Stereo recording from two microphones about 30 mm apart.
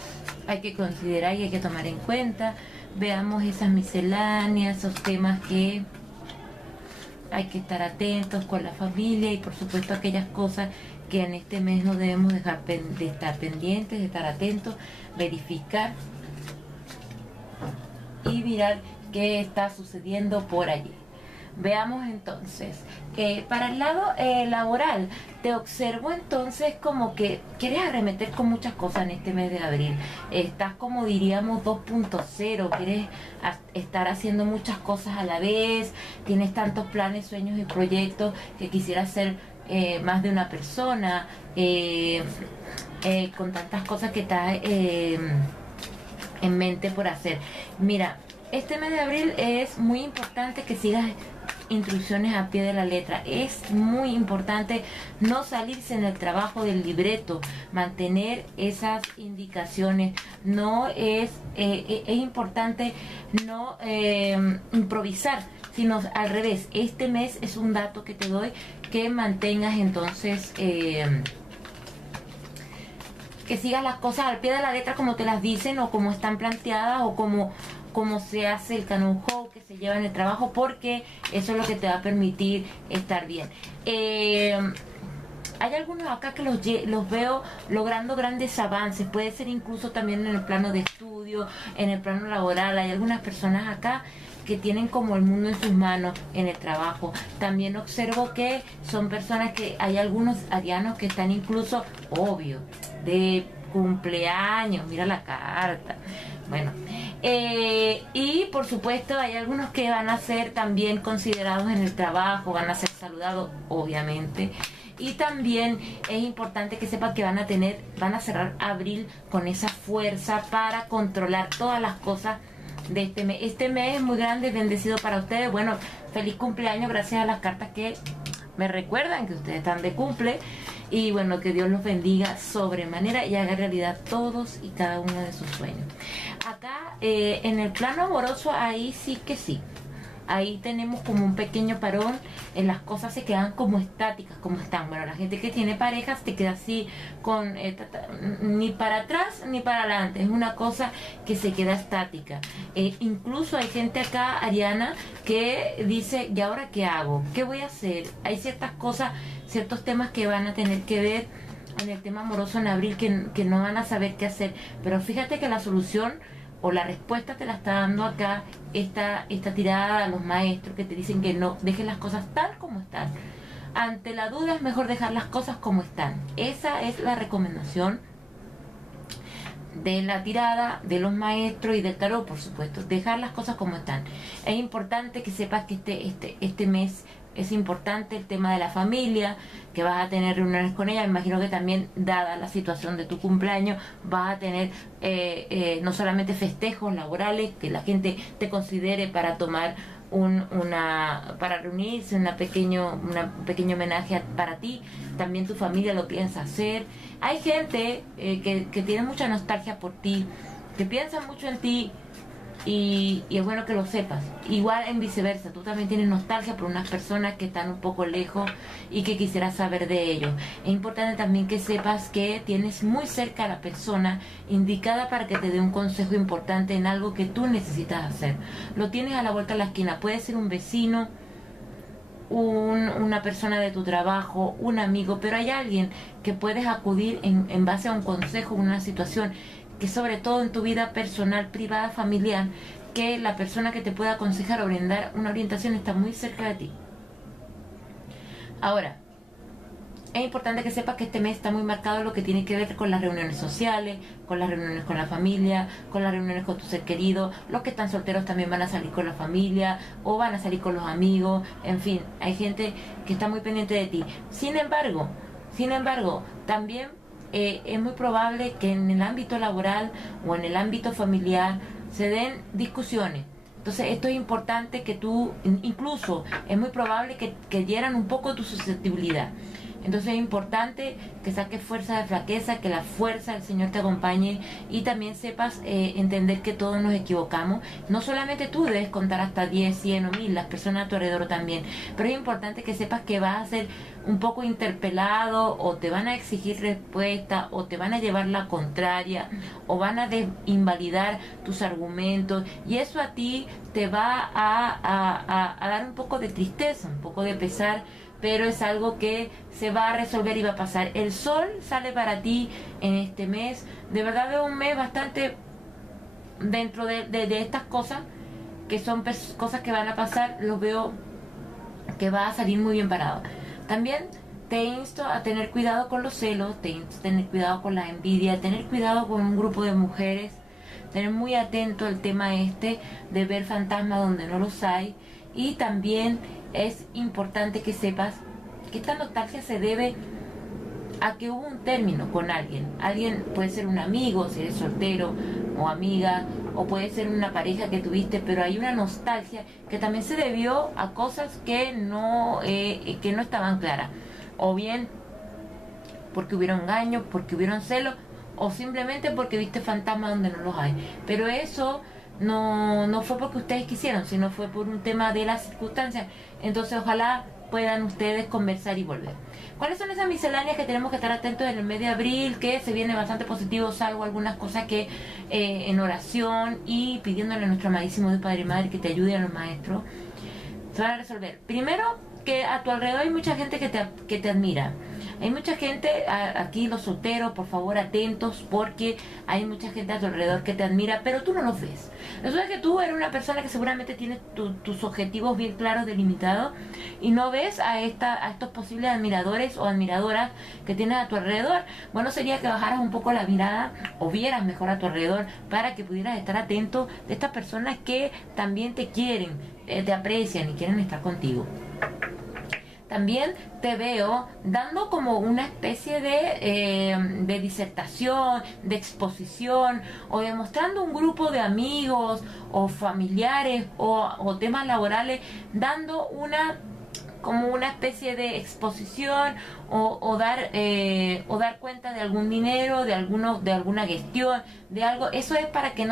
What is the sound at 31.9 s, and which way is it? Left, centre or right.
Speech, right.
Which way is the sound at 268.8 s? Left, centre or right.
Right.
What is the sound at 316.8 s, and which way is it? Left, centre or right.
A woman's voice, right.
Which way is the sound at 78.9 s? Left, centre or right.
Right.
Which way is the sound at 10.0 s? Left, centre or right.
Right.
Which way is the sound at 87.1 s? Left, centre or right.
Centre.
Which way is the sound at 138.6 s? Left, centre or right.
Right.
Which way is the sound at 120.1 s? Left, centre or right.
Centre.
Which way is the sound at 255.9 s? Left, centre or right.
Right.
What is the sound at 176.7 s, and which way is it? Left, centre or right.
A woman's voice, centre.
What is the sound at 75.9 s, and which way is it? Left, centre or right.
Speech, right.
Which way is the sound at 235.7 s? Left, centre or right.
Right.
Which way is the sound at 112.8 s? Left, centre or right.
Right.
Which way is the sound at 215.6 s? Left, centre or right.
Right.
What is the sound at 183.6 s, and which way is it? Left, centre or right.
A woman's voice, right.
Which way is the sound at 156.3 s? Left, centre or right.
Right.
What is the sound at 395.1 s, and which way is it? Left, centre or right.
A woman's voice, right.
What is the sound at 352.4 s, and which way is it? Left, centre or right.
A woman's voice, centre.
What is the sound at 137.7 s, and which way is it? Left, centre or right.
A woman's voice, right.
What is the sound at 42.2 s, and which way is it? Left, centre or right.
Speech, centre.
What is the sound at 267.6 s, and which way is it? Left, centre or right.
A woman's voice, right.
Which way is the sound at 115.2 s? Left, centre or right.
Right.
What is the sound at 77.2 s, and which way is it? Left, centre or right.
Speech, right.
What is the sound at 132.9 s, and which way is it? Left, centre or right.
Speech, right.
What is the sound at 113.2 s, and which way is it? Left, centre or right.
A woman's voice, centre.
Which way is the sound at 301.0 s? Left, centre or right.
Centre.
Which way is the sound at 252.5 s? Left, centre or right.
Right.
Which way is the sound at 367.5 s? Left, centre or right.
Centre.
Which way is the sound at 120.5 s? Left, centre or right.
Right.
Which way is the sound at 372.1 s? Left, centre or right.
Centre.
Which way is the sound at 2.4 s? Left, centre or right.
Right.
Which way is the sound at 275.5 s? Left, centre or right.
Centre.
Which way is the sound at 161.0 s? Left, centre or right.
Centre.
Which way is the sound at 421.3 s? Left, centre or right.
Centre.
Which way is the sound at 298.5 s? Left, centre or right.
Right.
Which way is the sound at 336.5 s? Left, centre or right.
Right.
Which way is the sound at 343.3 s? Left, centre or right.
Right.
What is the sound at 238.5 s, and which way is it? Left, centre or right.
Speech, right.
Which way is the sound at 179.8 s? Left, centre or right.
Right.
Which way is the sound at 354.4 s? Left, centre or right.
Right.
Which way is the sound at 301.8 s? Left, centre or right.
Right.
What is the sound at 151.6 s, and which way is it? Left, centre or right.
A woman's voice, right.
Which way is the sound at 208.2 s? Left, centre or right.
Right.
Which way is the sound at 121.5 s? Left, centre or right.
Centre.